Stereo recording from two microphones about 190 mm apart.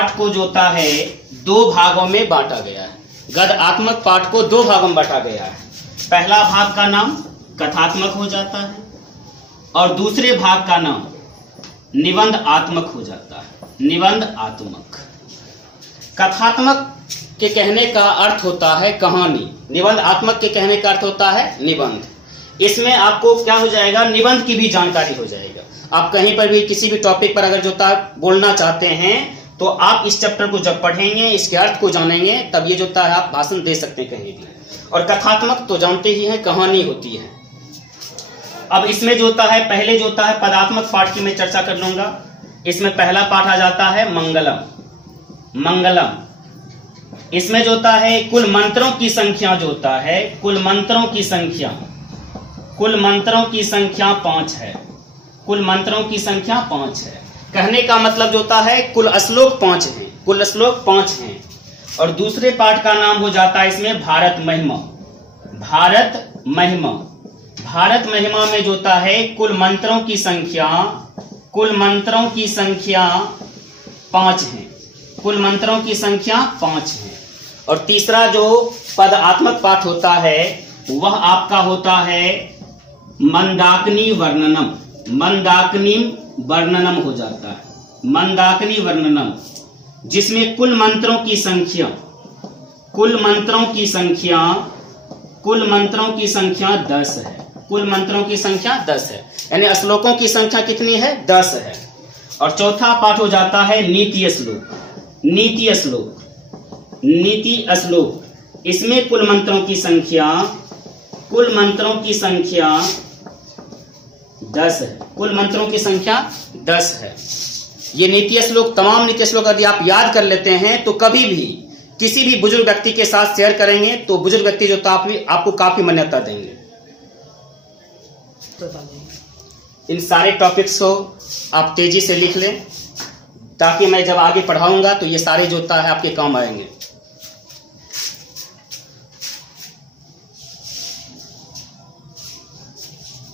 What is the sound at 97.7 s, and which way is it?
Speech, 15° right (ahead or behind).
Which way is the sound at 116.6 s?
15° left (ahead or behind).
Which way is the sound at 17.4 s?
25° left (ahead or behind).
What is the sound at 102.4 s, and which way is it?
Speech, 5° right (ahead or behind).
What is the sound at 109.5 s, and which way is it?
Speech, 10° right (ahead or behind).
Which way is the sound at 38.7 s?
10° left (ahead or behind).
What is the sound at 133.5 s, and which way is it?
Speech, 15° left (ahead or behind).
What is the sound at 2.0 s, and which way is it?
Speech, 20° left (ahead or behind).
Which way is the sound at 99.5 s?
15° left (ahead or behind).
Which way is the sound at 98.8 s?
Centre (ahead or behind).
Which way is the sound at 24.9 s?
15° left (ahead or behind).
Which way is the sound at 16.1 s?
15° left (ahead or behind).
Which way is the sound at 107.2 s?
10° right (ahead or behind).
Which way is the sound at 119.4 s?
20° left (ahead or behind).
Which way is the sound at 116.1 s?
5° right (ahead or behind).